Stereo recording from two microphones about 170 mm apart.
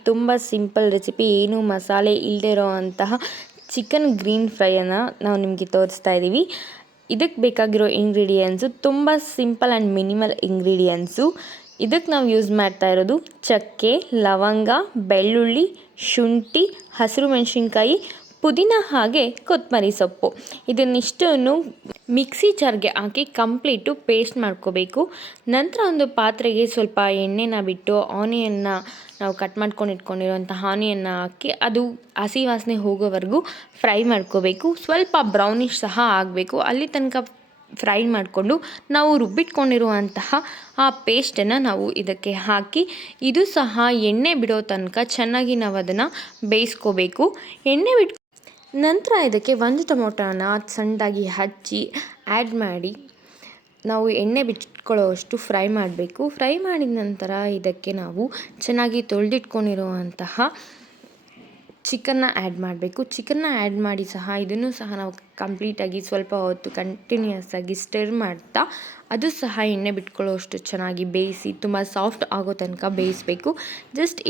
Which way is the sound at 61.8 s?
15° right (ahead or behind).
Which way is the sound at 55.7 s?
15° right (ahead or behind).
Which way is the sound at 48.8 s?
20° right (ahead or behind).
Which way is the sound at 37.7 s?
10° right (ahead or behind).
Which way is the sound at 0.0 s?
10° right (ahead or behind).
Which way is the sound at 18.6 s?
10° right (ahead or behind).